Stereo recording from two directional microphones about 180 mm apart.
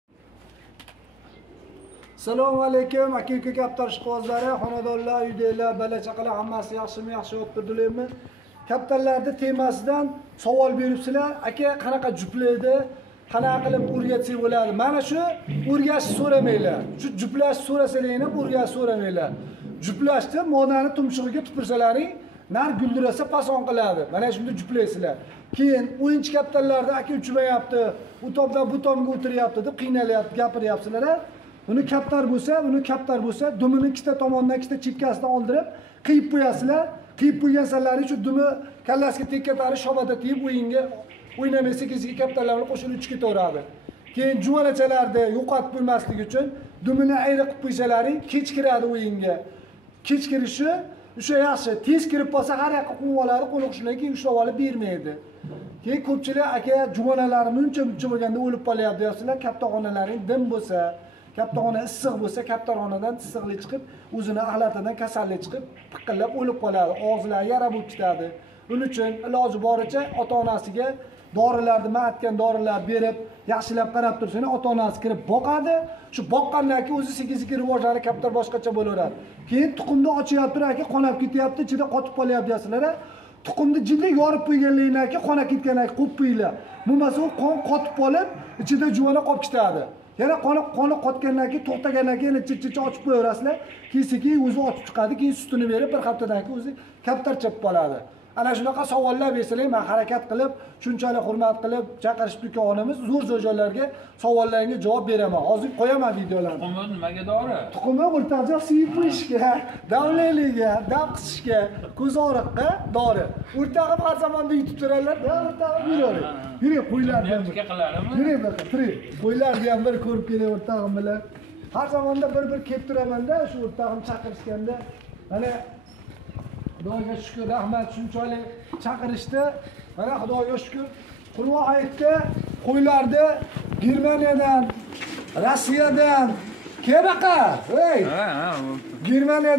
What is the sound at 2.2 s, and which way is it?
Speech, 25° right (ahead or behind).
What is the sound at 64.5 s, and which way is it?
A man's voice, 20° right (ahead or behind).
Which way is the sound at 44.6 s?
20° right (ahead or behind).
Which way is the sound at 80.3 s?
25° right (ahead or behind).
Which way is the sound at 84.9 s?
30° right (ahead or behind).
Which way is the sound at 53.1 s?
20° right (ahead or behind).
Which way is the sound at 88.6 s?
15° right (ahead or behind).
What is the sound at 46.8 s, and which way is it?
A man's voice, 25° right (ahead or behind).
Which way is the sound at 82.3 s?
20° right (ahead or behind).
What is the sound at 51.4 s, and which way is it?
A man's voice, 20° right (ahead or behind).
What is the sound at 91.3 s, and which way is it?
A man's voice, 20° right (ahead or behind).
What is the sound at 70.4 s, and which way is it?
A man's voice, 20° right (ahead or behind).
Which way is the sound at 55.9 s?
20° right (ahead or behind).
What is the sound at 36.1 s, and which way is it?
A man's voice, 30° right (ahead or behind).